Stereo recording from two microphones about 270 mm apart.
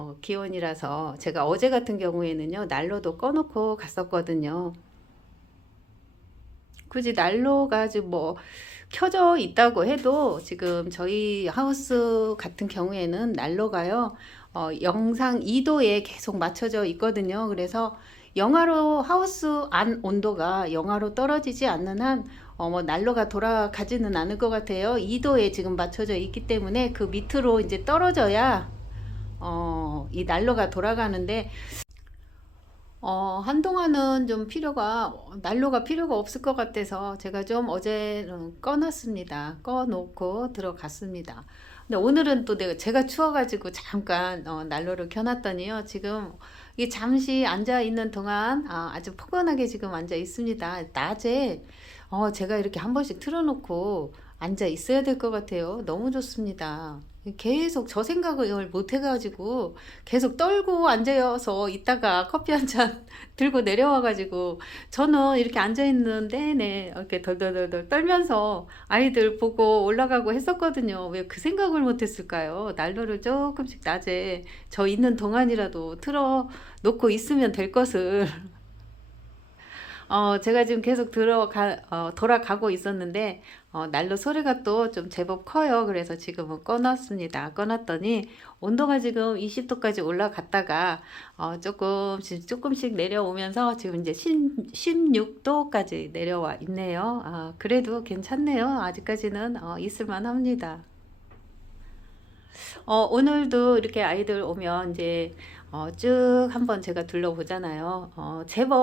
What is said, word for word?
어, 기온이라서 제가 어제 같은 경우에는요 난로도 꺼놓고 갔었거든요. 굳이 난로가 뭐 켜져 있다고 해도 지금 저희 하우스 같은 경우에는 난로가요 어, 영상 이 도에 계속 맞춰져 있거든요. 그래서 영하로 하우스 안 온도가 영하로 떨어지지 않는 한 어, 뭐 난로가 돌아가지는 않을 것 같아요. 이 도에 지금 맞춰져 있기 때문에 그 밑으로 이제 떨어져야 어, 이 난로가 돌아가는데 어, 한동안은 좀 필요가, 난로가 필요가 없을 것 같아서 제가 좀 어제 꺼놨습니다. 꺼놓고 들어갔습니다. 근데 오늘은 또 내가, 제가 추워가지고 잠깐 어, 난로를 켜놨더니요. 지금 이게 잠시 앉아있는 동안 아, 아주 포근하게 지금 앉아 있습니다. 낮에 어, 제가 이렇게 한 번씩 틀어놓고 앉아 있어야 될 것 같아요. 너무 좋습니다. 계속 저 생각을 못 해가지고 계속 떨고 앉아서 있다가 커피 한 잔 들고 내려와가지고 저는 이렇게 앉아있는 내내 이렇게 덜덜덜덜 떨면서 아이들 보고 올라가고 했었거든요. 왜 그 생각을 못 했을까요? 난로를 조금씩 낮에 저 있는 동안이라도 틀어 놓고 있으면 될 것을 어, 제가 지금 계속 들어가, 어, 돌아가고 있었는데, 어, 난로 소리가 또 좀 제법 커요. 그래서 지금은 꺼놨습니다. 꺼놨더니, 온도가 지금 이십 도까지 올라갔다가, 어, 조금씩, 조금씩 내려오면서 지금 이제 십육 도까지 내려와 있네요. 어, 그래도 괜찮네요. 아직까지는, 어, 있을만 합니다. 어, 오늘도 이렇게 아이들 오면 이제, 어, 쭉 한번 제가 둘러보잖아요. 어, 제법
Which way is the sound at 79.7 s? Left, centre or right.
Centre.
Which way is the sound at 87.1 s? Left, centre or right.
Centre.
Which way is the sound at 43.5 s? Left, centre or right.
Centre.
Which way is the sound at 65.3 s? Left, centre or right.
Centre.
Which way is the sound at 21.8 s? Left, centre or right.
Centre.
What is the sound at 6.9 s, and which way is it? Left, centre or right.
Speech, centre.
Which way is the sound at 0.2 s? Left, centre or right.
Centre.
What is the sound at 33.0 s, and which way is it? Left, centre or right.
A woman's voice, centre.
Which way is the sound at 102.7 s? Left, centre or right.
Centre.